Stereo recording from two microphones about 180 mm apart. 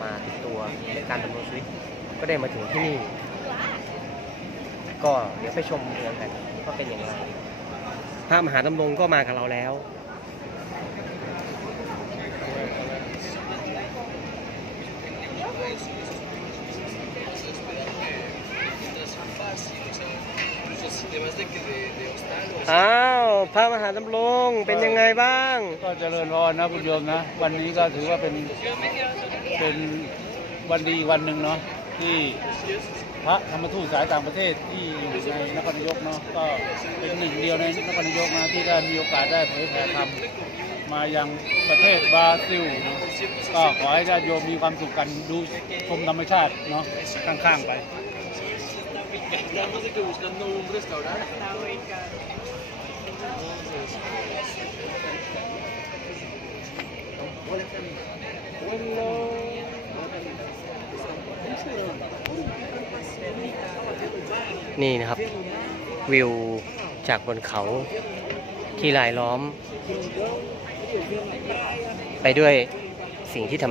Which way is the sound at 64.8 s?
Centre (ahead or behind).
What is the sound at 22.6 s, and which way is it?
Speech, 10° left (ahead or behind).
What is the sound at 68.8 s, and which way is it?
Speech, 5° right (ahead or behind).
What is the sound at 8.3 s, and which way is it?
Speech, 65° right (ahead or behind).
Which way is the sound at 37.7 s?
65° left (ahead or behind).